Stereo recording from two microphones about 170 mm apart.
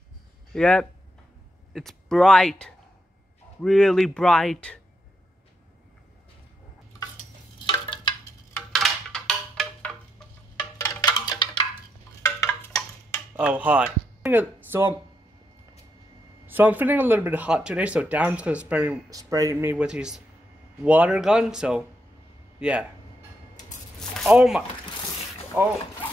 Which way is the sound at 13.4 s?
10° right (ahead or behind).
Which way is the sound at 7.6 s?
30° left (ahead or behind).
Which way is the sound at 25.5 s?
10° right (ahead or behind).